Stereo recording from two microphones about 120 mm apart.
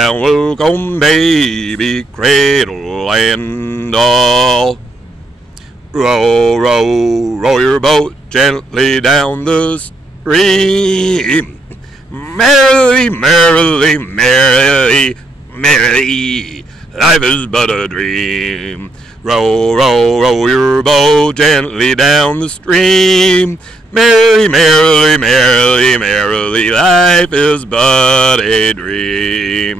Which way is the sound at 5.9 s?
Centre (ahead or behind).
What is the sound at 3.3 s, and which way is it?
Speech, 15° left (ahead or behind).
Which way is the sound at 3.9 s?
Centre (ahead or behind).